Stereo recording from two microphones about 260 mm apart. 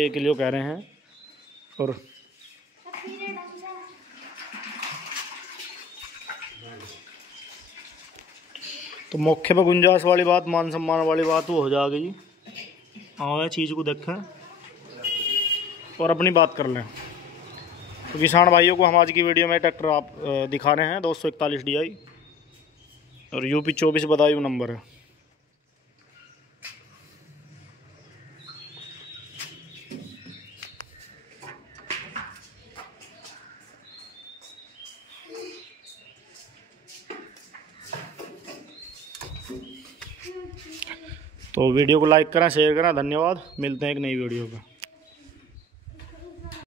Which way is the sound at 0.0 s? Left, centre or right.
Centre.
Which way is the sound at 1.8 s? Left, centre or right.
Centre.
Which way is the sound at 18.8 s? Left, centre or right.
Left.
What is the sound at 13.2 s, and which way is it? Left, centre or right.
A man's voice, centre.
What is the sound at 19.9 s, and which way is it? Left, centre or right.
A man's voice, centre.